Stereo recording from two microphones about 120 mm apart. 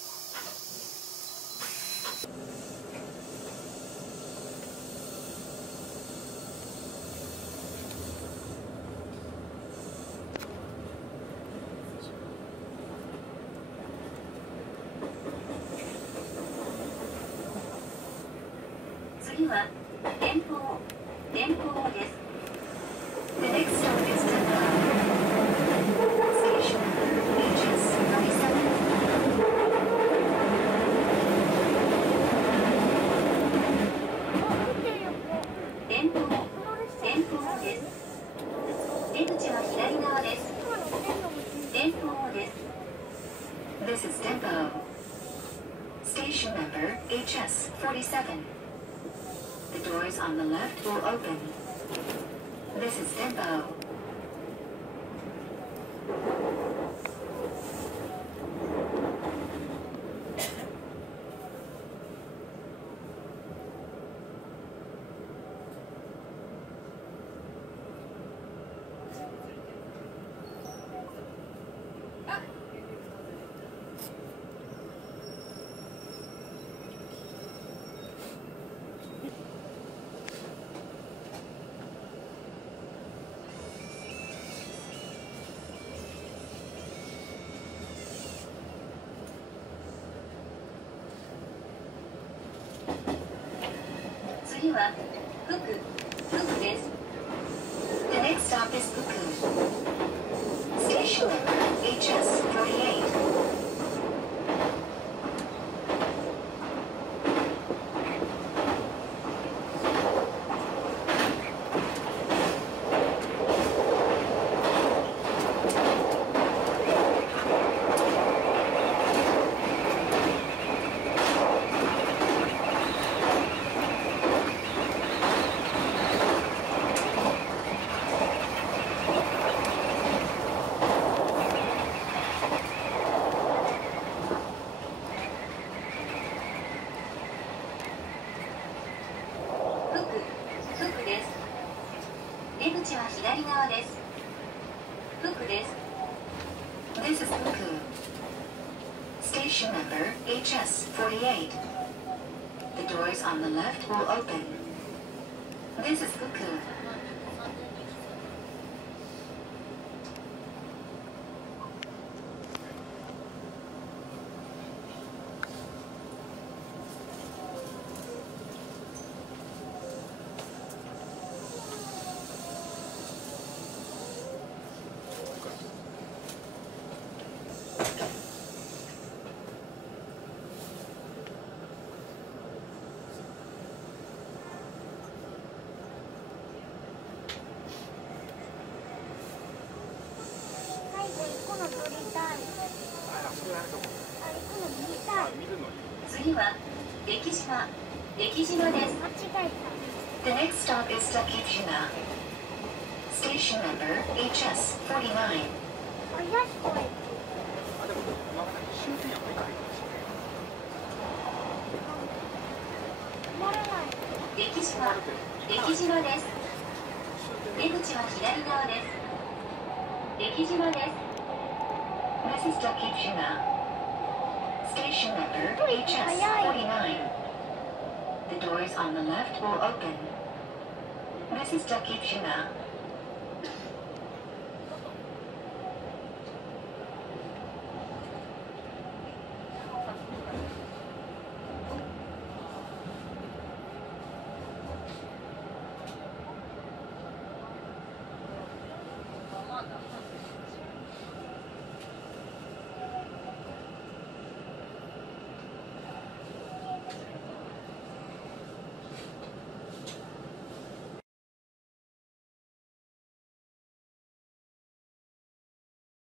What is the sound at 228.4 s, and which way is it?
A woman's voice, 10° left (ahead or behind).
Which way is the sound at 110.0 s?
15° left (ahead or behind).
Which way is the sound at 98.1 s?
10° left (ahead or behind).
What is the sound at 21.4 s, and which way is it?
Vehicle, 10° left (ahead or behind).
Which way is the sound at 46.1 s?
10° left (ahead or behind).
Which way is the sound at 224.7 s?
10° left (ahead or behind).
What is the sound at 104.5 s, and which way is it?
Train, 10° left (ahead or behind).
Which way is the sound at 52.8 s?
10° left (ahead or behind).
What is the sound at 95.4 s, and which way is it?
Speech, 10° left (ahead or behind).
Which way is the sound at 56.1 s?
10° left (ahead or behind).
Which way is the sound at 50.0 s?
5° left (ahead or behind).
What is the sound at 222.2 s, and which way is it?
A woman's voice, 5° left (ahead or behind).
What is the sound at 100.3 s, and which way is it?
Train, 10° left (ahead or behind).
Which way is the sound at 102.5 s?
10° left (ahead or behind).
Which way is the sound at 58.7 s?
10° left (ahead or behind).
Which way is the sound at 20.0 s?
15° left (ahead or behind).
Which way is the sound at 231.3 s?
10° left (ahead or behind).